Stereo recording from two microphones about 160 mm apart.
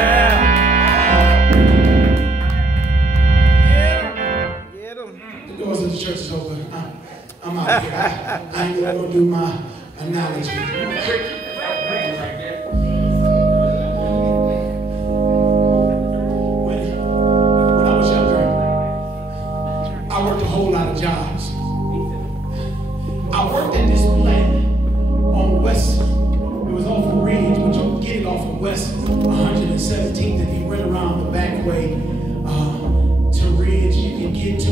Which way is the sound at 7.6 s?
15° left (ahead or behind).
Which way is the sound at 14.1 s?
45° right (ahead or behind).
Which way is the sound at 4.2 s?
55° right (ahead or behind).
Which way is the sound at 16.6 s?
45° right (ahead or behind).